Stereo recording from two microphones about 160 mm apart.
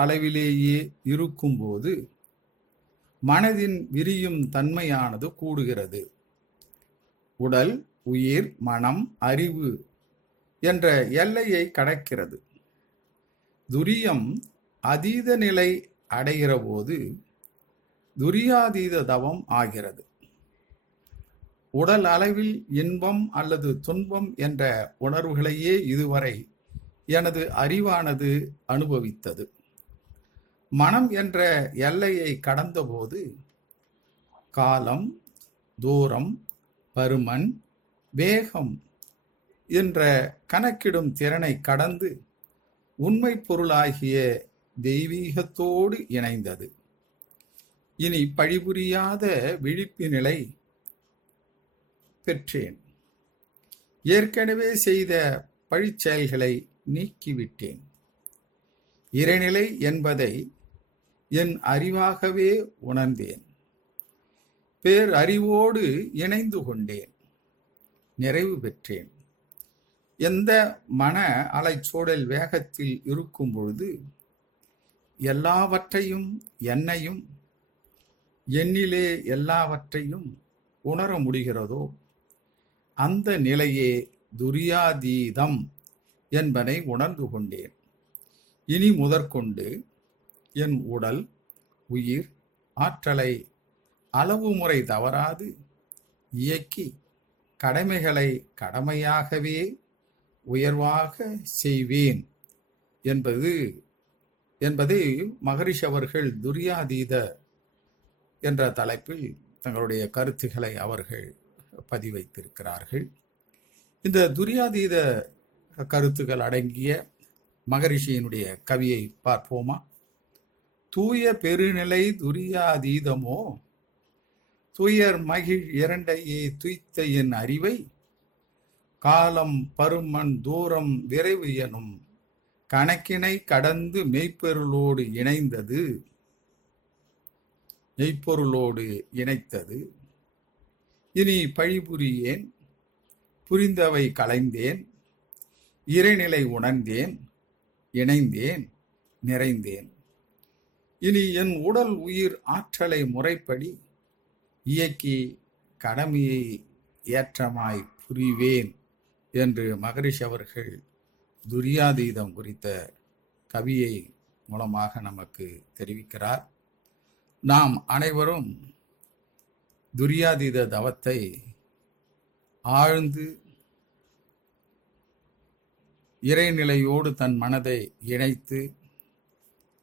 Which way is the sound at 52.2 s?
65° right (ahead or behind).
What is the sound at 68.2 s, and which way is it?
A man's voice, 70° right (ahead or behind).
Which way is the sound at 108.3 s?
65° right (ahead or behind).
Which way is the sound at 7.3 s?
65° right (ahead or behind).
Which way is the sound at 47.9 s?
70° right (ahead or behind).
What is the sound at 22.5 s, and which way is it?
Speech, 70° right (ahead or behind).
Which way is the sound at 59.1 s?
70° right (ahead or behind).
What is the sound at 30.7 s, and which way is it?
Speech, 65° right (ahead or behind).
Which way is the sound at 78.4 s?
65° right (ahead or behind).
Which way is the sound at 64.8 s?
65° right (ahead or behind).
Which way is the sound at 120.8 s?
60° right (ahead or behind).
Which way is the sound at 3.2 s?
65° right (ahead or behind).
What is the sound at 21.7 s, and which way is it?
A man's voice, 70° right (ahead or behind).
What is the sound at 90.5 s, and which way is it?
A man's voice, 65° right (ahead or behind).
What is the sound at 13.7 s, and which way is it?
A man's voice, 65° right (ahead or behind).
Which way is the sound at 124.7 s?
65° right (ahead or behind).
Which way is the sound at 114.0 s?
70° right (ahead or behind).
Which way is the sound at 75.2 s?
65° right (ahead or behind).